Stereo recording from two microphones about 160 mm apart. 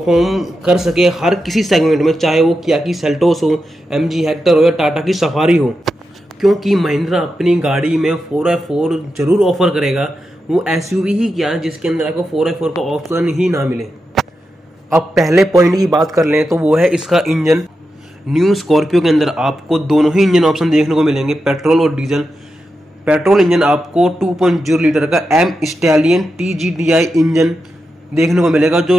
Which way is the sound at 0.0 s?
Centre (ahead or behind).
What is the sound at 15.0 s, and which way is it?
A man's voice, centre (ahead or behind).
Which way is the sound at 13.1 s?
15° right (ahead or behind).